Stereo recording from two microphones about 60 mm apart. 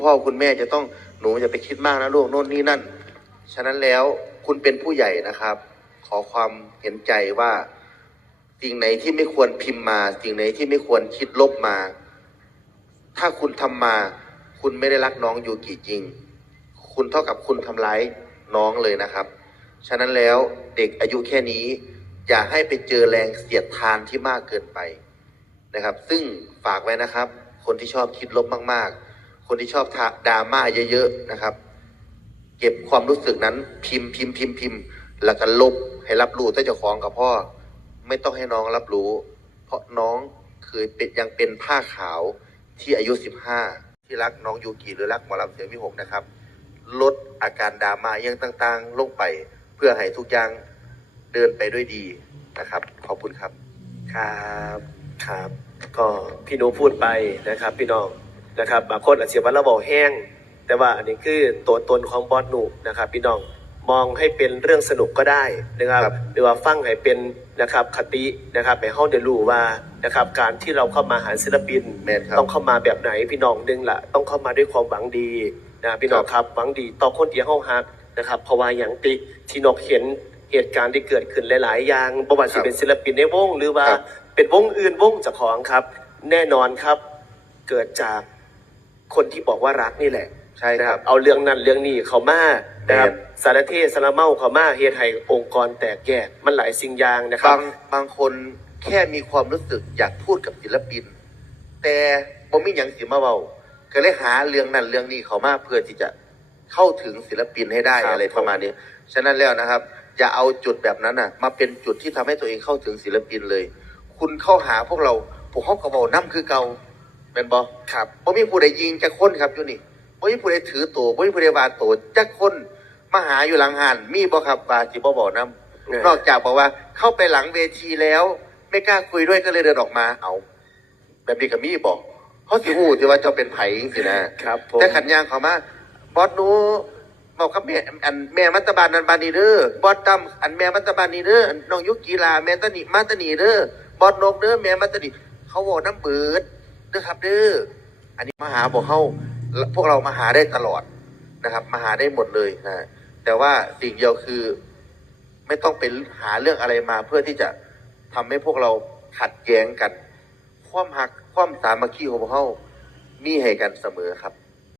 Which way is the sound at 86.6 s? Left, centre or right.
Right.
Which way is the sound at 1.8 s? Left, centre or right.
Right.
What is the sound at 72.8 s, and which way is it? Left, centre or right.
A man's voice, centre.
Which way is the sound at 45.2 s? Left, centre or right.
Centre.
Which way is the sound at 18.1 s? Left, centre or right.
Centre.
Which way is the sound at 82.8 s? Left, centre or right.
Centre.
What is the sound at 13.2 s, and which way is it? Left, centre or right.
A man's voice, right.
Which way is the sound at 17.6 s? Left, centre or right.
Centre.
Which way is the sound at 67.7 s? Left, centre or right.
Right.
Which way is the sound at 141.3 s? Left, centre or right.
Right.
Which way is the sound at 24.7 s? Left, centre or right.
Centre.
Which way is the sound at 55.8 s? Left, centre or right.
Centre.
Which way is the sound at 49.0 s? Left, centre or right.
Right.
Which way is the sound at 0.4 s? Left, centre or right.
Centre.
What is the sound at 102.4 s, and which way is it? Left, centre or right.
A man's voice, right.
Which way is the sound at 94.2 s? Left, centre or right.
Centre.